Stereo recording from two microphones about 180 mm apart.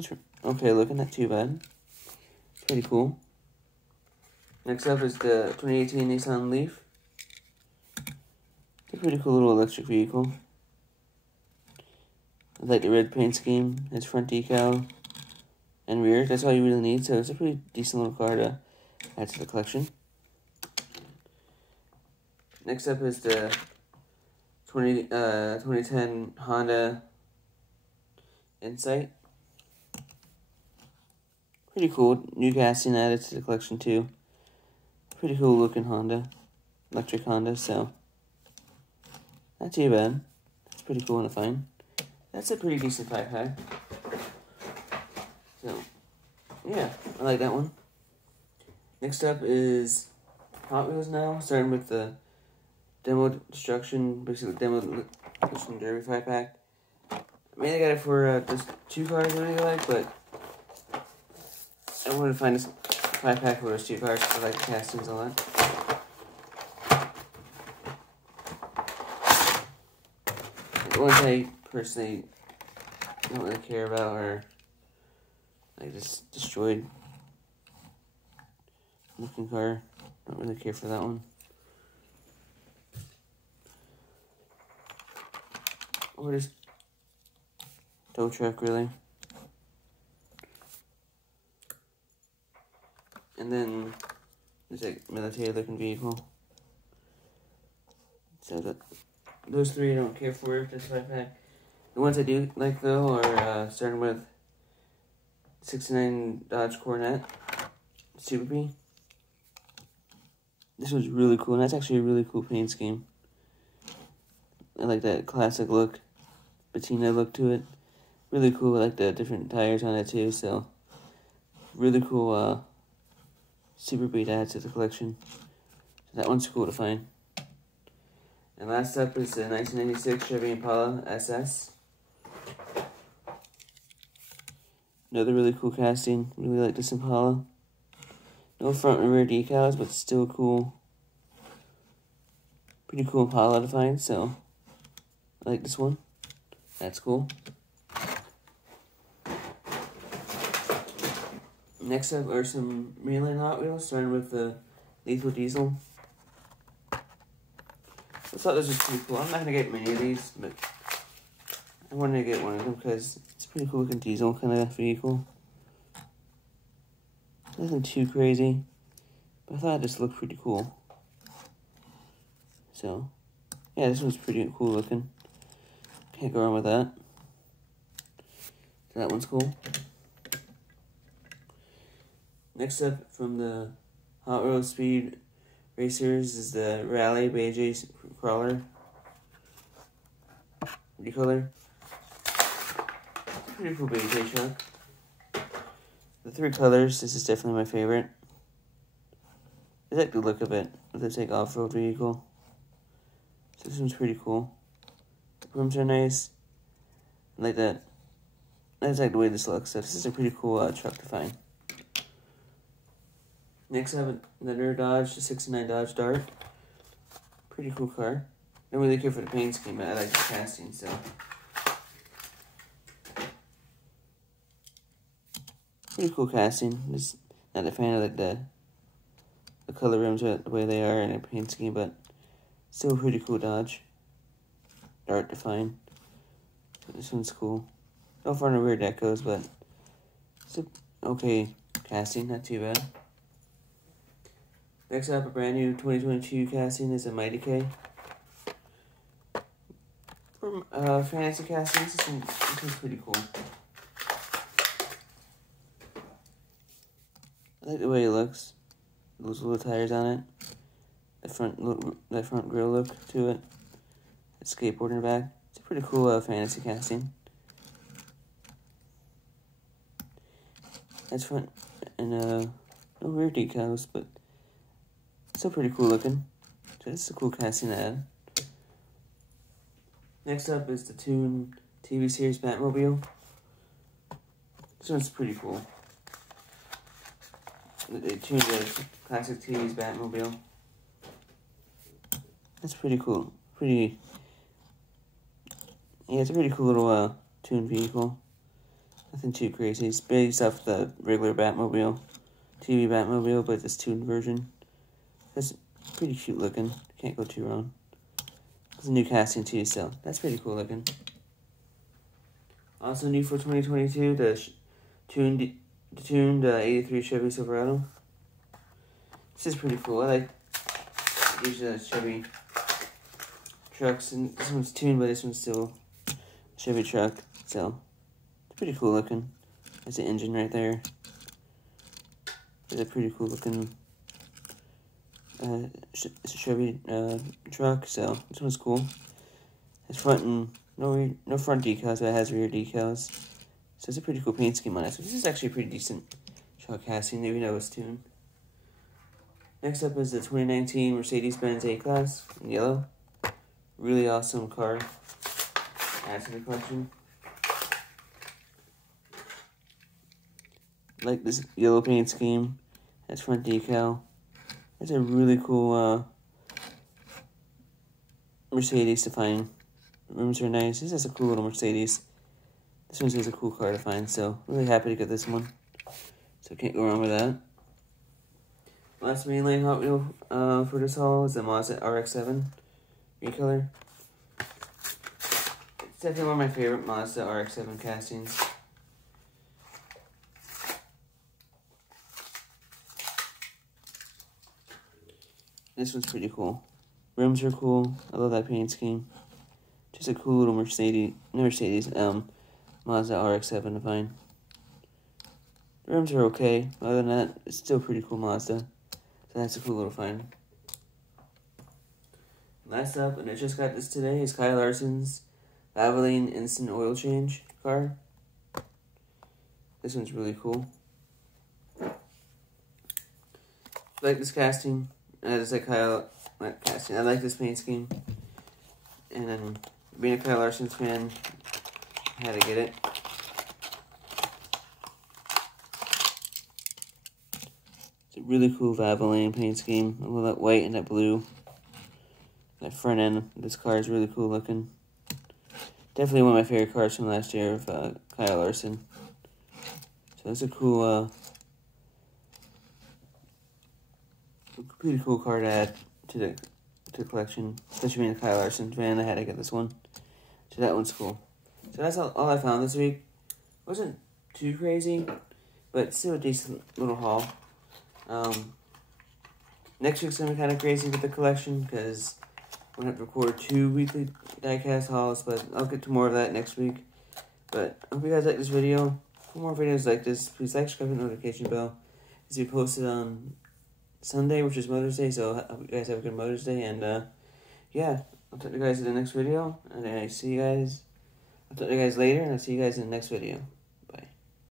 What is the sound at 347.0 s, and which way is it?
Speech, 10° right (ahead or behind).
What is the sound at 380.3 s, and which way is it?
Speech, 10° right (ahead or behind).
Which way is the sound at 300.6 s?
35° right (ahead or behind).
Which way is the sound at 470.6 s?
5° left (ahead or behind).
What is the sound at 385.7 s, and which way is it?
Speech, centre (ahead or behind).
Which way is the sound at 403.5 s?
45° right (ahead or behind).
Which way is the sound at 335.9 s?
Centre (ahead or behind).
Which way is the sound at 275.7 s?
35° right (ahead or behind).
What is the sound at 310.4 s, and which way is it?
Speech, 60° right (ahead or behind).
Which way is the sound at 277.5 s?
50° right (ahead or behind).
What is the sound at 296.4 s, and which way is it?
Speech, 35° right (ahead or behind).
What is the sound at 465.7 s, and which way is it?
Speech, 10° right (ahead or behind).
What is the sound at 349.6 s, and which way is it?
Speech, 30° right (ahead or behind).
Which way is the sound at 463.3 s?
30° right (ahead or behind).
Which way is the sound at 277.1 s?
35° right (ahead or behind).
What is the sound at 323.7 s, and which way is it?
Speech, centre (ahead or behind).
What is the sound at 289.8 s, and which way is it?
Speech, 10° left (ahead or behind).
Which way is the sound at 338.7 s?
15° left (ahead or behind).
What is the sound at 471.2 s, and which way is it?
Speech, 15° right (ahead or behind).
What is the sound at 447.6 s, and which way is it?
Speech, 55° right (ahead or behind).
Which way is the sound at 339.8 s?
45° right (ahead or behind).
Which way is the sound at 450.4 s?
45° right (ahead or behind).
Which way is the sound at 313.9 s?
40° right (ahead or behind).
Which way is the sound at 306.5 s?
40° right (ahead or behind).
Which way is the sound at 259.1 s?
35° right (ahead or behind).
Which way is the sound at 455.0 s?
45° right (ahead or behind).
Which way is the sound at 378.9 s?
35° right (ahead or behind).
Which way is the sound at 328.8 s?
30° right (ahead or behind).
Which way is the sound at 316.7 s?
Centre (ahead or behind).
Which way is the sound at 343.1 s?
15° left (ahead or behind).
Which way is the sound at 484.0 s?
15° right (ahead or behind).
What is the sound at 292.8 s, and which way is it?
Speech, 35° right (ahead or behind).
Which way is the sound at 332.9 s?
35° right (ahead or behind).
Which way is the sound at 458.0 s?
50° right (ahead or behind).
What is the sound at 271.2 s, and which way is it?
Speech, 35° right (ahead or behind).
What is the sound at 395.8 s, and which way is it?
Speech, 45° right (ahead or behind).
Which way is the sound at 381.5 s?
35° right (ahead or behind).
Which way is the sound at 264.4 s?
40° right (ahead or behind).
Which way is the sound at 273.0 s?
30° right (ahead or behind).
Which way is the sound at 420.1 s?
5° right (ahead or behind).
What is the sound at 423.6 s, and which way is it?
Typing, 60° right (ahead or behind).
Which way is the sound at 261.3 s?
35° right (ahead or behind).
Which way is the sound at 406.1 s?
40° right (ahead or behind).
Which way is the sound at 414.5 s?
15° right (ahead or behind).